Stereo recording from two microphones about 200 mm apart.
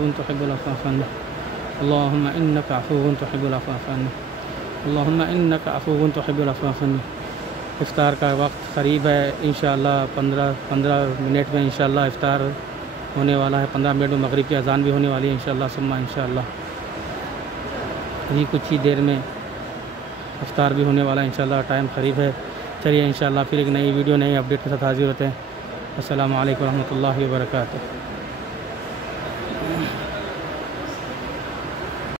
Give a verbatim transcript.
تحب العفو فاعف عنا اللهم إنك عفو تحب العفو فاعف عنا اللهم إنك عفو تحب العفو Faf अन्ना। इफ्तार का वक्त करीब है, इंशाअल्लाह पंद्रह पंद्रह मिनट में इंशाअल्लाह इफ्तार होने वाला है। पंद्रह मिनट में मगरिब की अजान भी होने वाली है इंशाअल्लाह सुम्मा इंशाअल्लाह। अभी कुछ ही देर में इफ्तार भी होने वाला है इंशाअल्लाह, टाइम करीब है। चलिए इंशाअल्लाह फिर एक नई वीडियो नई अपडेट के साथ हाजिर होते हैं। अस्सलामु अलैकुम रहमतुल्लाहि व बरकातुहू।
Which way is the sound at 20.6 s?
25° right (ahead or behind).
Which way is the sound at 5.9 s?
30° right (ahead or behind).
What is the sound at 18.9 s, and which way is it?
Speech, 25° right (ahead or behind).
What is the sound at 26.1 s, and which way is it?
Speech, 30° right (ahead or behind).